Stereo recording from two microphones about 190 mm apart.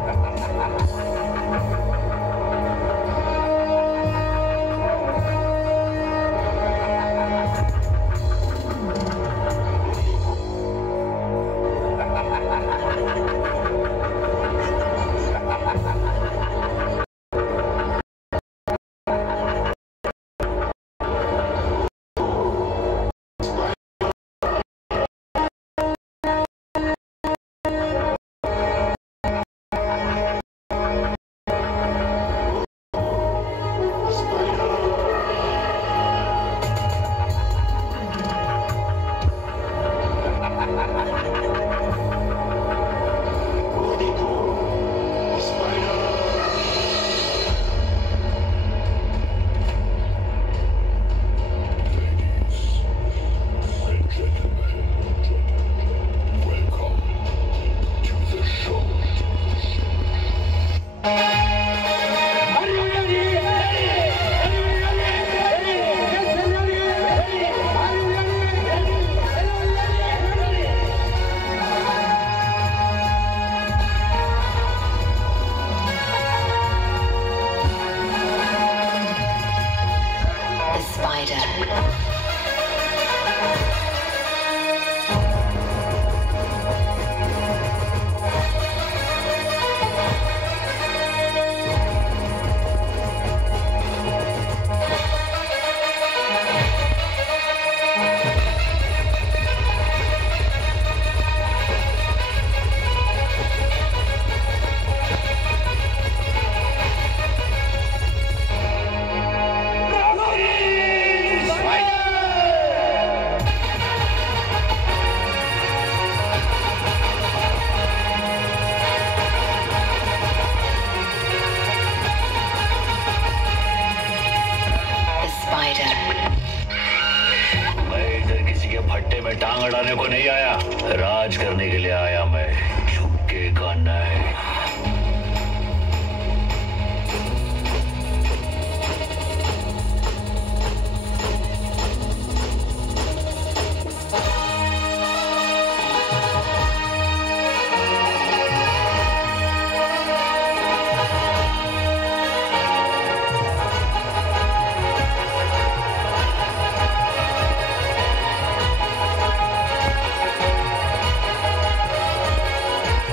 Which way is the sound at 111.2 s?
15° left (ahead or behind).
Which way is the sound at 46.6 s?
10° left (ahead or behind).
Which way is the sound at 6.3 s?
10° left (ahead or behind).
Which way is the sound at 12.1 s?
10° left (ahead or behind).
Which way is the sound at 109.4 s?
20° left (ahead or behind).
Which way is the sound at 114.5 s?
10° left (ahead or behind).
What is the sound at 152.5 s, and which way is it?
Music, 10° left (ahead or behind).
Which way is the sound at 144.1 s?
30° left (ahead or behind).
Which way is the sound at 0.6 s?
10° left (ahead or behind).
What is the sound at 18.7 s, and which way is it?
Music, 10° left (ahead or behind).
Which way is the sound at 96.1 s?
15° left (ahead or behind).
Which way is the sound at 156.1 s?
10° left (ahead or behind).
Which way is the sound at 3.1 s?
10° left (ahead or behind).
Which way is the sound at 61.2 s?
15° left (ahead or behind).